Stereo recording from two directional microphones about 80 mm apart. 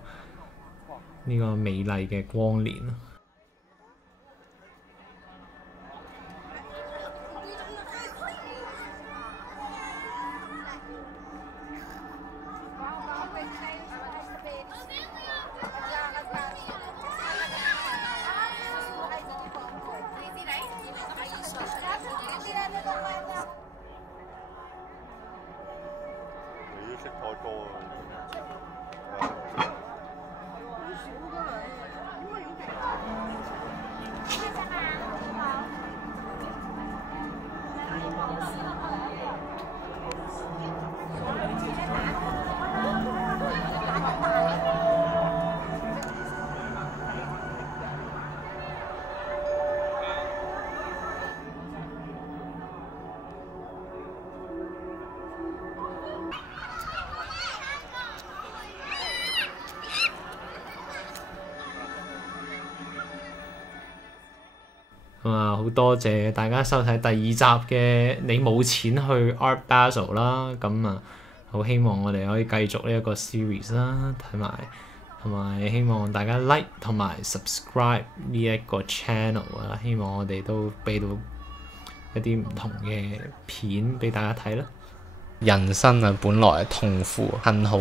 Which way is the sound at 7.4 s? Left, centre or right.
Right.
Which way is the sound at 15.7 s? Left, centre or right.
Right.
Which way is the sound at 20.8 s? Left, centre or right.
Left.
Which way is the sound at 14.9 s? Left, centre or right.
Right.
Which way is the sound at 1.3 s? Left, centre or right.
Centre.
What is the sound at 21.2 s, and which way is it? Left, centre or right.
Chatter, left.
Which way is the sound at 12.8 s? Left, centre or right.
Right.